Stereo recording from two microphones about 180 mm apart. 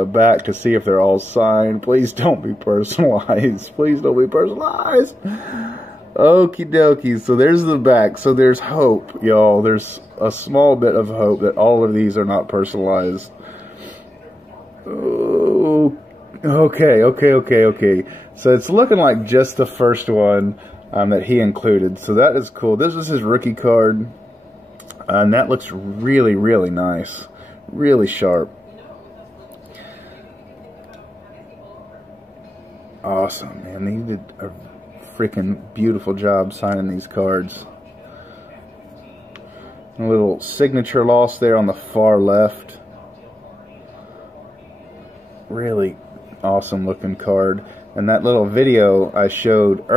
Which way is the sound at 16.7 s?
10° right (ahead or behind).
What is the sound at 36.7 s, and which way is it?
Speech, 10° right (ahead or behind).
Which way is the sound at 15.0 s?
10° right (ahead or behind).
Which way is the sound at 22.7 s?
10° right (ahead or behind).